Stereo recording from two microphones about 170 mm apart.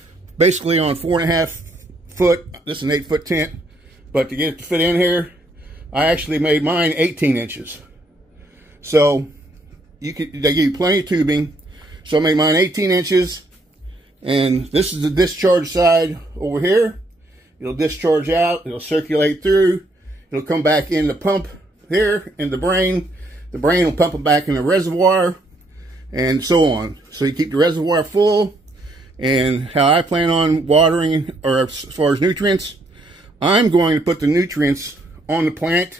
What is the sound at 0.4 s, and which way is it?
Speech, 40° right (ahead or behind).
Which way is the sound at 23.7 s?
20° right (ahead or behind).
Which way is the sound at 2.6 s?
30° right (ahead or behind).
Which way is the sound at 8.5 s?
15° right (ahead or behind).